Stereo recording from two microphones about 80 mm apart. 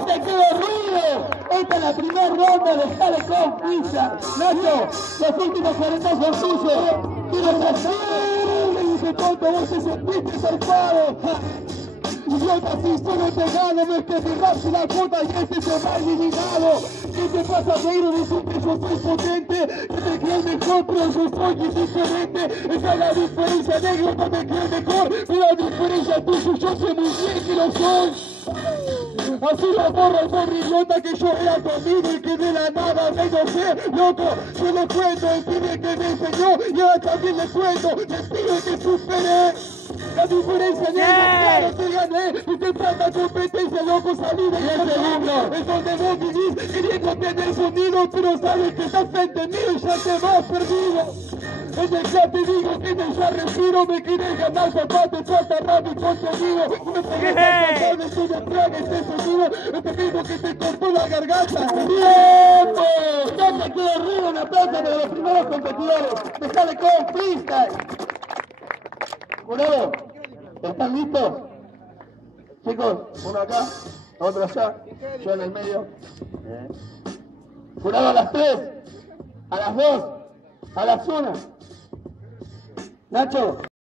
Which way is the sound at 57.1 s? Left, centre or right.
Left.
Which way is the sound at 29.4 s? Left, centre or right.
Centre.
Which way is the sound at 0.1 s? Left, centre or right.
Right.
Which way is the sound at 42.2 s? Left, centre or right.
Right.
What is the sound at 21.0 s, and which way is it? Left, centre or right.
Snicker, right.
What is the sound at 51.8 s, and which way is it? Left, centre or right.
Speech, right.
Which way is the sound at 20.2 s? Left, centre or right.
Right.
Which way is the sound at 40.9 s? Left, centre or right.
Left.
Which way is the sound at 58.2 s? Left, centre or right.
Right.